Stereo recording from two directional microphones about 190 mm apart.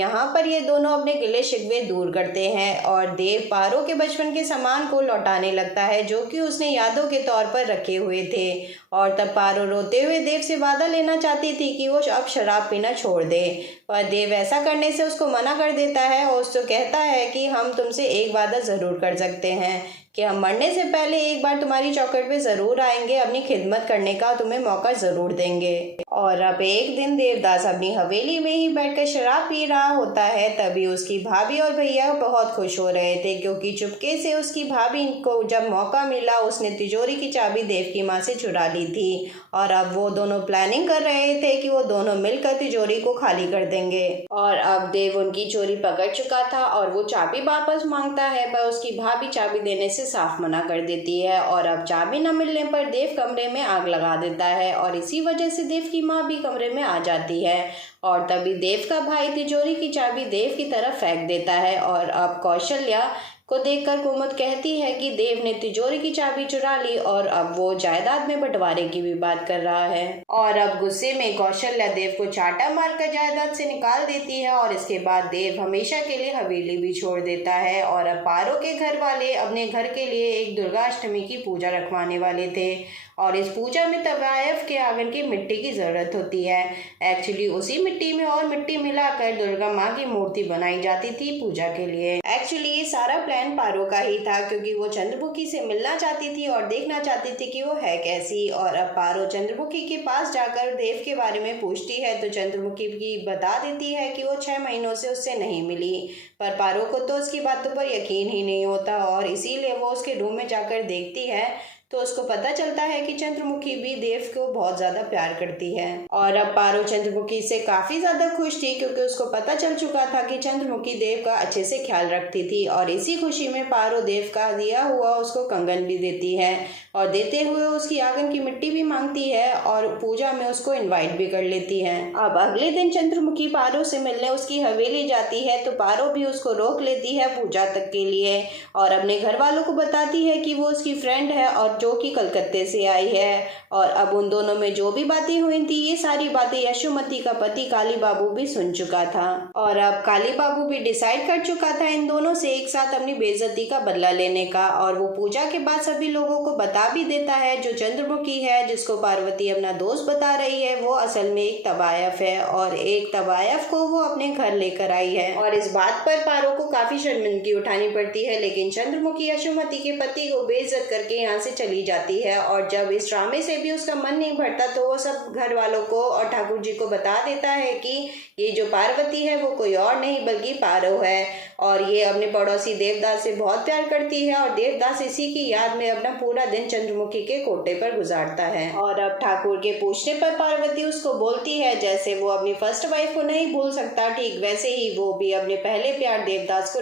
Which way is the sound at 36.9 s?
35° right (ahead or behind).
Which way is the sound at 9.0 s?
35° right (ahead or behind).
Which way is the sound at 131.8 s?
30° right (ahead or behind).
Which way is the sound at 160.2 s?
35° right (ahead or behind).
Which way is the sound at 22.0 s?
35° right (ahead or behind).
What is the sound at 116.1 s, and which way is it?
Speech, 35° right (ahead or behind).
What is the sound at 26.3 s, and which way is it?
A woman's voice, 35° right (ahead or behind).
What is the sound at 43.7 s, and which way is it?
A woman's voice, 35° right (ahead or behind).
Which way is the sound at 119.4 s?
30° right (ahead or behind).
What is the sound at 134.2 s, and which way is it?
Speech, 30° right (ahead or behind).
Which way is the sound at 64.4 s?
30° right (ahead or behind).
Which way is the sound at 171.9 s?
40° right (ahead or behind).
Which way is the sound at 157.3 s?
35° right (ahead or behind).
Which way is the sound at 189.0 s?
35° right (ahead or behind).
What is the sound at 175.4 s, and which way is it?
A woman's voice, 40° right (ahead or behind).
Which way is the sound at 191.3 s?
30° right (ahead or behind).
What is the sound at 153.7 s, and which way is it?
A woman's voice, 35° right (ahead or behind).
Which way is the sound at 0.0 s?
35° right (ahead or behind).